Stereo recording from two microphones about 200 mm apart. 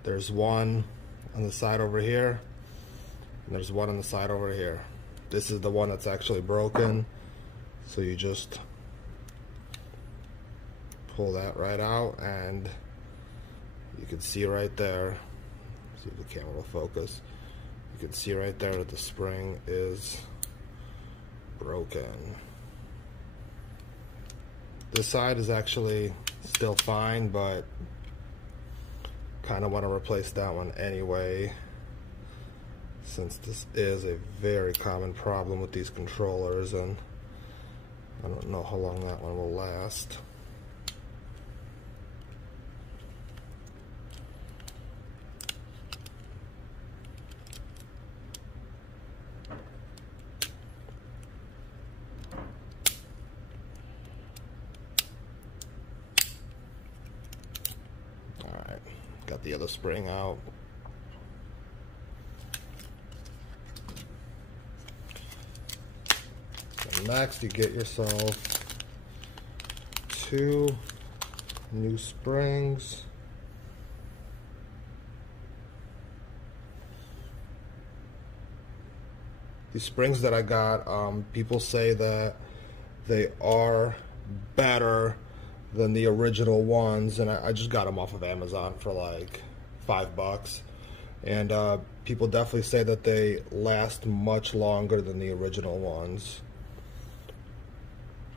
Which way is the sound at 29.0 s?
35° left (ahead or behind).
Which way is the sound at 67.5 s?
35° left (ahead or behind).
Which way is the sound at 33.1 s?
40° left (ahead or behind).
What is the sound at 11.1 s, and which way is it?
Speech, 40° left (ahead or behind).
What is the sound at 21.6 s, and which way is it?
Speech, 35° left (ahead or behind).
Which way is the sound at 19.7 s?
35° left (ahead or behind).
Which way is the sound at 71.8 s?
40° left (ahead or behind).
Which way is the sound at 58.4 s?
35° left (ahead or behind).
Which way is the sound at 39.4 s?
35° left (ahead or behind).